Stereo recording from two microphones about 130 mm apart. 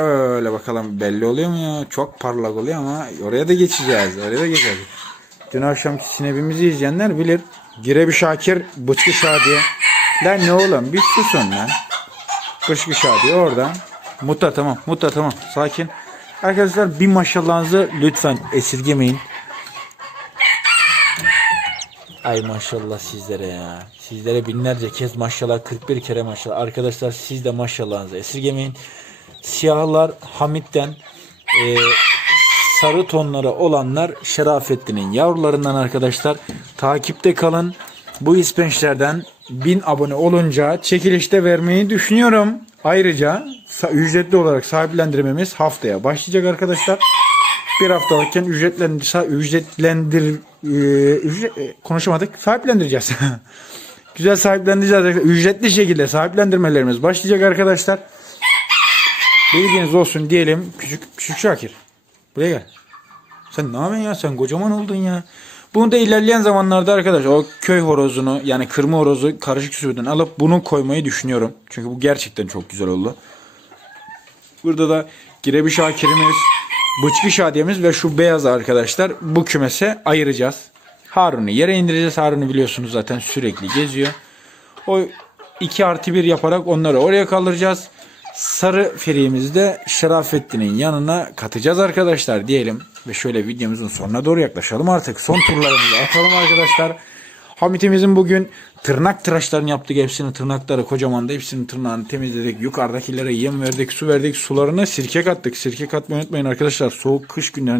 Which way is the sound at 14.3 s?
10° right (ahead or behind).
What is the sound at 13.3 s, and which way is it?
Fowl, 20° right (ahead or behind).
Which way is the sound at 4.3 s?
10° left (ahead or behind).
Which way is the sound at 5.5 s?
20° left (ahead or behind).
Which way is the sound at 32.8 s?
15° right (ahead or behind).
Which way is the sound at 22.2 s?
25° right (ahead or behind).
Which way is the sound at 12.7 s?
Centre (ahead or behind).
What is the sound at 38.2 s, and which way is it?
Speech, 20° right (ahead or behind).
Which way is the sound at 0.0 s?
5° right (ahead or behind).